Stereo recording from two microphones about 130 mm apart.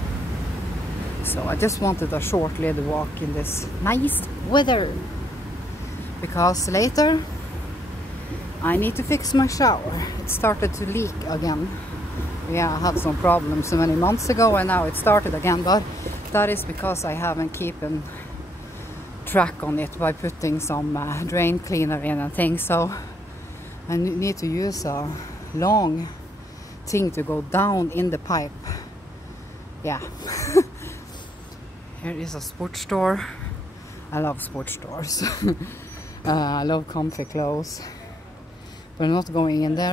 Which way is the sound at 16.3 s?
15° left (ahead or behind).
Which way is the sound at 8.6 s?
15° left (ahead or behind).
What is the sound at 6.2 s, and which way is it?
Speech, 25° left (ahead or behind).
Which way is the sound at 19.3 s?
15° left (ahead or behind).